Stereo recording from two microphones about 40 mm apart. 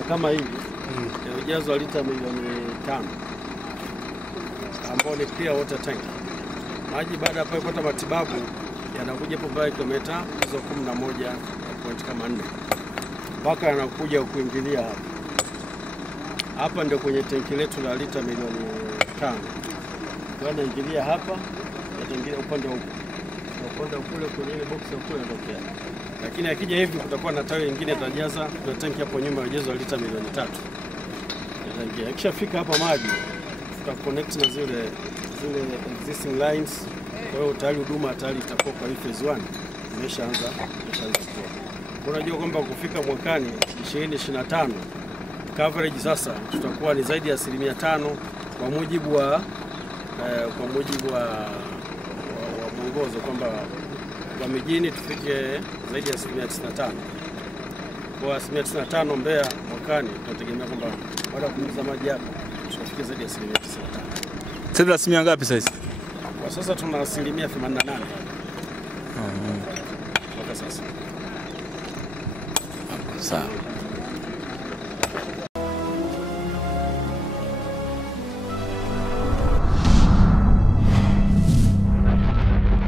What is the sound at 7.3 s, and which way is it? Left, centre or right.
Speech, centre.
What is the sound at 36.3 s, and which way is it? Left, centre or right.
Speech, centre.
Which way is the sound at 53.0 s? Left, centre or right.
Centre.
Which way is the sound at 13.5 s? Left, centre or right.
Centre.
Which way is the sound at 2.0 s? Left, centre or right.
Left.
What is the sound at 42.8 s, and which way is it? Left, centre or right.
Speech, left.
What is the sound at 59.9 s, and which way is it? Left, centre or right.
Speech, centre.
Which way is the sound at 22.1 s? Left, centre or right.
Left.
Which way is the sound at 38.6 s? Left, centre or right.
Left.